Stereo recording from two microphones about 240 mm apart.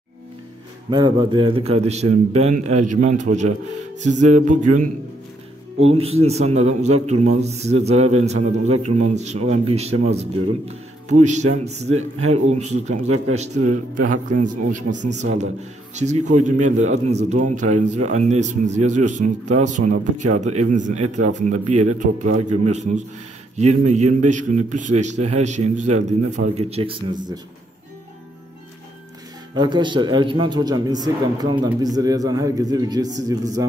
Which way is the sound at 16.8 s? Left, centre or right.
Right.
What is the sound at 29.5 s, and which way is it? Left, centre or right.
A man's voice, centre.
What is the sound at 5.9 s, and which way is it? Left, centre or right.
A man's voice, right.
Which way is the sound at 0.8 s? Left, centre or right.
Centre.